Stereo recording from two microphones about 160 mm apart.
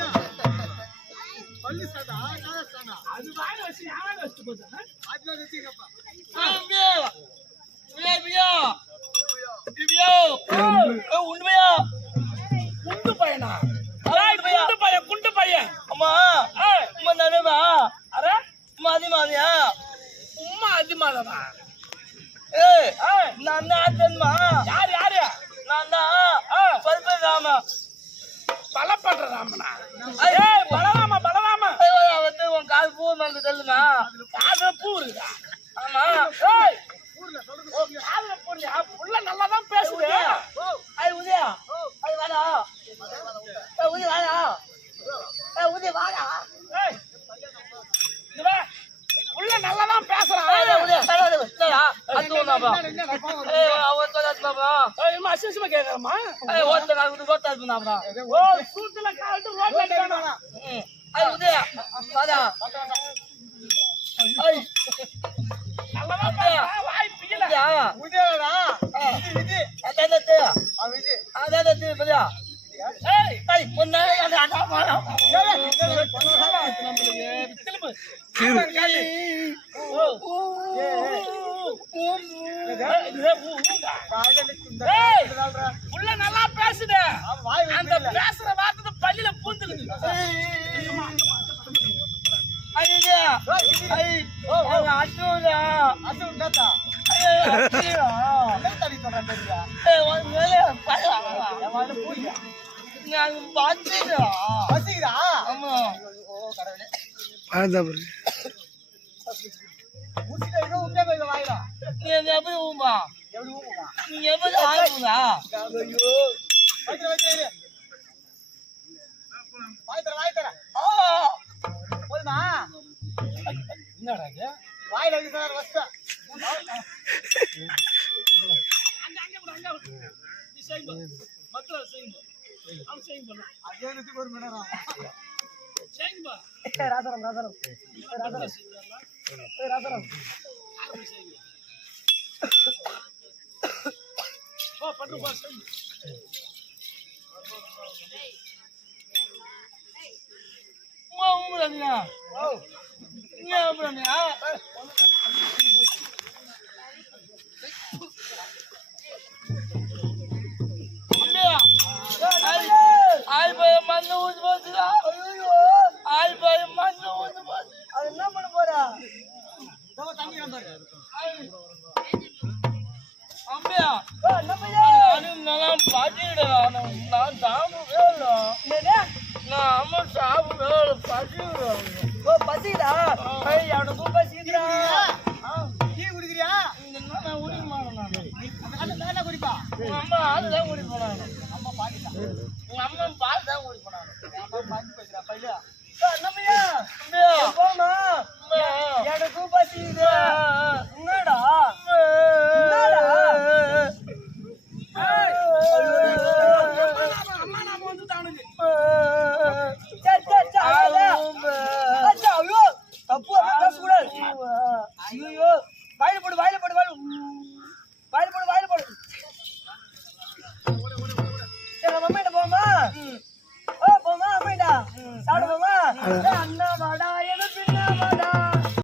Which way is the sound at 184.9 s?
15° left (ahead or behind).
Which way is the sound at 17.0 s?
5° left (ahead or behind).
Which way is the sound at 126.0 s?
15° left (ahead or behind).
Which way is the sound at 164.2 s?
Centre (ahead or behind).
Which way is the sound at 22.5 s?
5° left (ahead or behind).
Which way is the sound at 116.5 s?
5° right (ahead or behind).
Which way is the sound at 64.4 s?
10° left (ahead or behind).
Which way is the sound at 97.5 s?
20° left (ahead or behind).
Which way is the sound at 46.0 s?
5° left (ahead or behind).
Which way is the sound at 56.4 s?
5° left (ahead or behind).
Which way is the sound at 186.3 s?
10° left (ahead or behind).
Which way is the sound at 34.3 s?
10° right (ahead or behind).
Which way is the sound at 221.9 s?
10° right (ahead or behind).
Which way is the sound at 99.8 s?
Centre (ahead or behind).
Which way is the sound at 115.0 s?
Centre (ahead or behind).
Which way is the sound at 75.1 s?
5° right (ahead or behind).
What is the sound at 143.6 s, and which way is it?
Cough, 20° left (ahead or behind).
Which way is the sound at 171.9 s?
10° left (ahead or behind).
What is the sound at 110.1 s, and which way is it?
Music, centre (ahead or behind).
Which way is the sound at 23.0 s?
10° right (ahead or behind).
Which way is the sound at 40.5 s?
10° left (ahead or behind).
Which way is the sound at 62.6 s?
10° right (ahead or behind).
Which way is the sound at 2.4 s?
15° left (ahead or behind).